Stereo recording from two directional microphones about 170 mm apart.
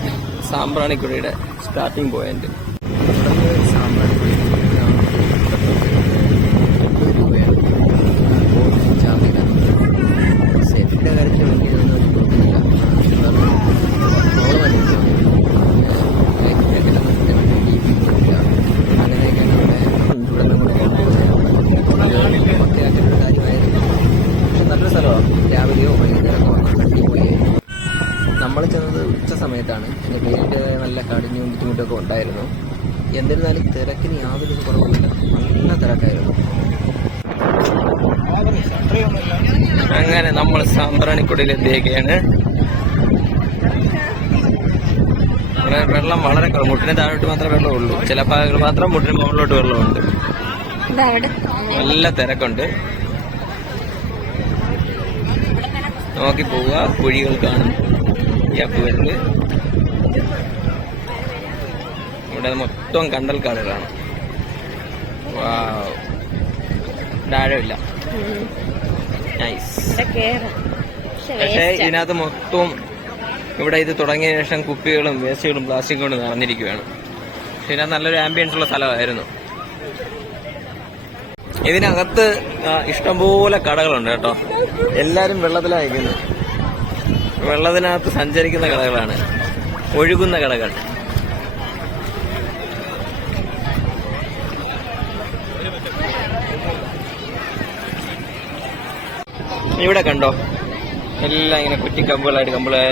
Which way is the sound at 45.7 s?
Centre (ahead or behind).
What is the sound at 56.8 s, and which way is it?
Speech, centre (ahead or behind).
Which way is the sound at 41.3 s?
Centre (ahead or behind).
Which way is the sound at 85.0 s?
15° right (ahead or behind).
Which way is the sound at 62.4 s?
Centre (ahead or behind).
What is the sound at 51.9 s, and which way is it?
Speech, centre (ahead or behind).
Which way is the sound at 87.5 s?
10° right (ahead or behind).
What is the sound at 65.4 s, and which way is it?
A man's voice, centre (ahead or behind).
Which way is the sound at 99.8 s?
Centre (ahead or behind).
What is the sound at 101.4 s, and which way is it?
A man's voice, 5° right (ahead or behind).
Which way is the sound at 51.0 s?
60° right (ahead or behind).